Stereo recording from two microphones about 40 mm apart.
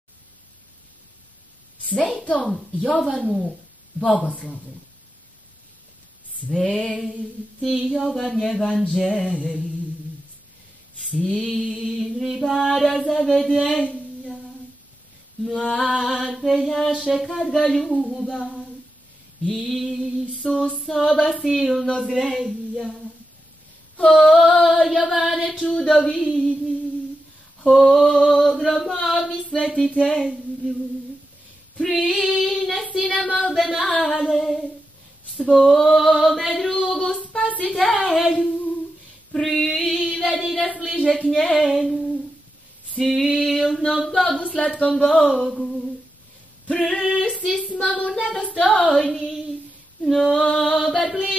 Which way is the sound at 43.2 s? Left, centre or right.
Centre.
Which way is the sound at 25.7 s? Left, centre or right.
Centre.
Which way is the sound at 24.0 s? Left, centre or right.
Left.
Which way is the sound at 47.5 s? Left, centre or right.
Left.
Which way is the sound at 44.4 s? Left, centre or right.
Left.